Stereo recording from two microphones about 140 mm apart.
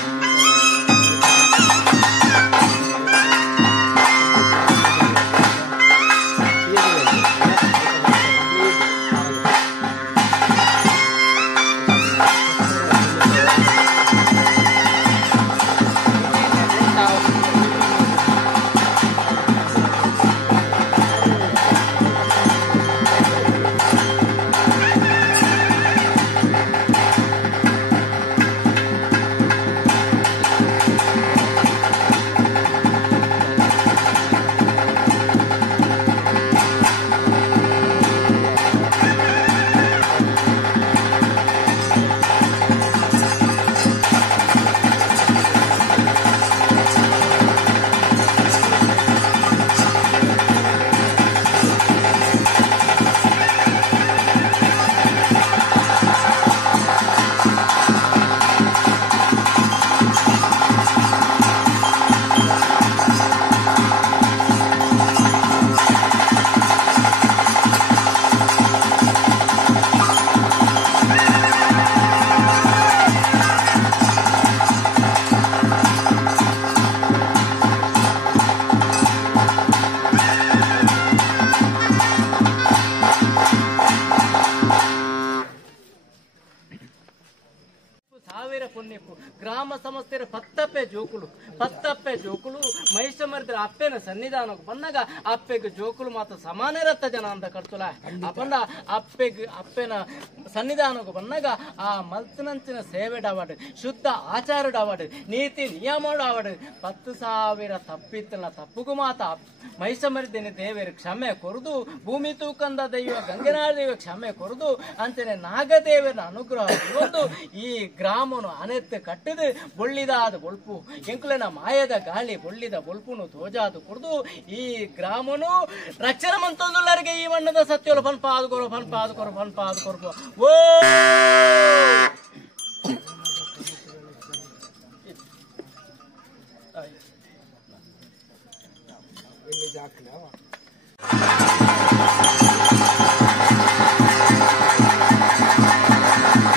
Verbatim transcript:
ಗ್ರಾಮ ಸಮಸ್ಯೆಯ ಪತ್ತಪ್ಪೆ ಜೋಕುಲು ಪತ್ತಪ್ಪೆ ಜೋಕುಲು ಮಹಿಷ ಮರಿದ್ರೆ ಅಪ್ಪೆನ ಸನ್ನಿಧಾನಕ್ಕೆ ಬಂದಾಗ ಅಪ್ಪೆಗೆ ಜೋಕುಲು ಮಾತ್ರ ಸಮಾನ ಇರತ್ತ ಜನ ಅಂತ ಕರ್ತುಲ ಅಪ್ಪಂಡ ಅಪ್ಪೆಗೆ ಅಪ್ಪೆನ ಸನ್ನಿಧಾನಕ್ಕೆ ಬಂದಾಗ ಆ ಮಲ್ತನಂಚಿನ ಸೇವೆ ಡಾವಾಡು ಶುದ್ಧ ಆಚಾರ ಡಾವಾಡು ನೀತಿ ನಿಯಮ ಡಾವಾಡು ಪತ್ತು ಸಾವಿರ ತಪ್ಪಿತ್ತಲ್ಲ ತಪ್ಪುಗೂ ಮಾತ ಮಹಿಷ ಮರಿದ್ದೇನೆ ದೇವರು ಕ್ಷಮೆ ಕೊರದು ಭೂಮಿ ತೂಕಂದ ದೈವ ಗಂಗೆನಾಳ ದೈವ ಕ್ಷಮೆ ಕೊರದು ಅಂತೇನೆ ನಾಗದೇವನ ಅನುಗ್ರಹ ಒಂದು ಈ ಗ್ರಾಮನು ಅನೆತ್ತು ಕಟ್ಟಿದು ಬೊಳ್ಳಿದಾದ ಬೊಳ್ಪು ಎಂಕುಲನ ಮಾಯದ ಗಾಳಿ ಬೊಳ್ಳಿದ ಬೊಳ್ಪುನು ತೋಜಾದು ಕುಡ್ದು ಈ ಗ್ರಾಮನು ರಕ್ಷಣೆ ಮಂತೊಂದುಲ್ಲರಿಗೆ ಈ ಮಣ್ಣದ ಸತ್ಯೋಲು ಫನ್ಪ ಆದ್ಕೊರು ಫನ್ಪ ಆದ್ಕೊರು ಫನ್ಪ ಆದ್ಕೊರ್ಬು ಓ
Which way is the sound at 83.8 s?
25° left (ahead or behind).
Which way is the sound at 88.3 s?
5° right (ahead or behind).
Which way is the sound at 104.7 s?
5° left (ahead or behind).